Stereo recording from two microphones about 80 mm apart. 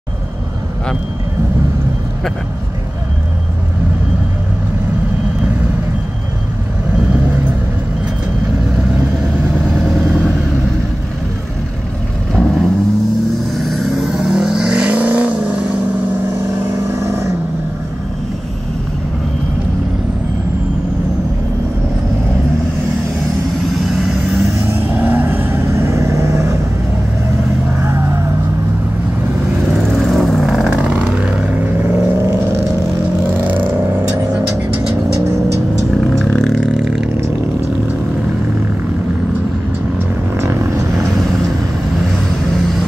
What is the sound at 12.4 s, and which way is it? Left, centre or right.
Vehicle, centre.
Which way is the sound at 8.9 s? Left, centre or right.
Centre.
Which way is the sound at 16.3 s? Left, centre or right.
Right.